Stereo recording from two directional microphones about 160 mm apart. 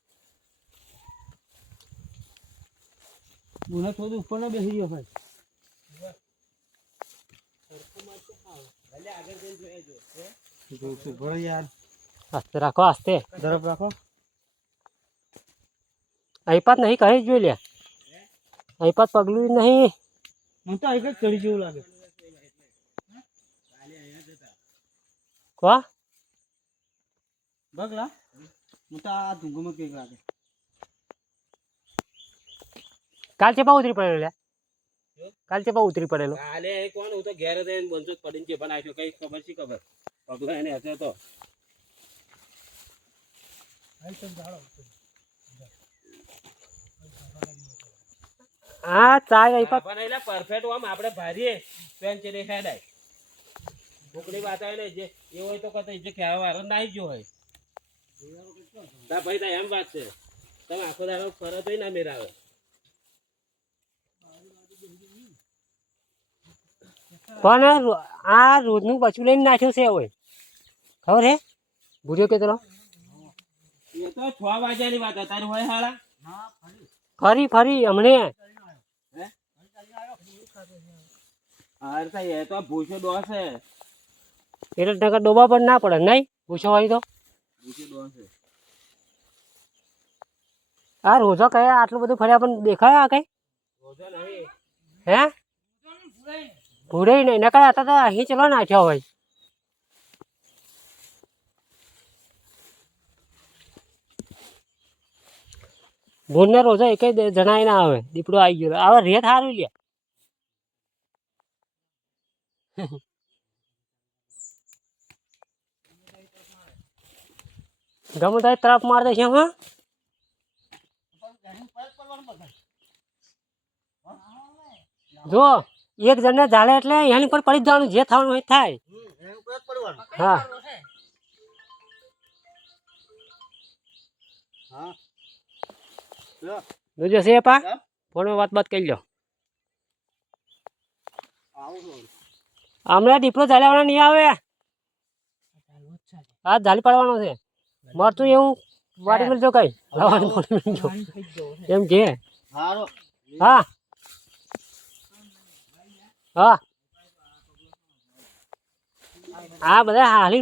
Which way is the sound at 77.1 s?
Centre (ahead or behind).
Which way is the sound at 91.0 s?
15° right (ahead or behind).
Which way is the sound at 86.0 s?
5° right (ahead or behind).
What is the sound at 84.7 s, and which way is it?
Speech, 10° right (ahead or behind).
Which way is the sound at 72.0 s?
25° left (ahead or behind).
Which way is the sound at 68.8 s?
30° left (ahead or behind).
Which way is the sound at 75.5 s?
15° right (ahead or behind).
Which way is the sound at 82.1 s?
10° left (ahead or behind).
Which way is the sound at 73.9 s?
55° right (ahead or behind).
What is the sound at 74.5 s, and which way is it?
A man's voice, 40° right (ahead or behind).